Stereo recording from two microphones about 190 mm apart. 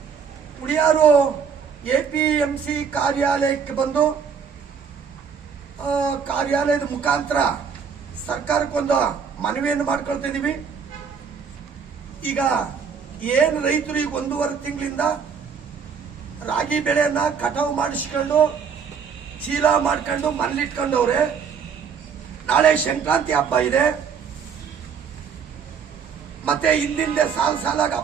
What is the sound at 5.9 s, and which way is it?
Speech, 5° left (ahead or behind).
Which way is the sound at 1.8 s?
5° left (ahead or behind).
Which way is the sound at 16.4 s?
5° left (ahead or behind).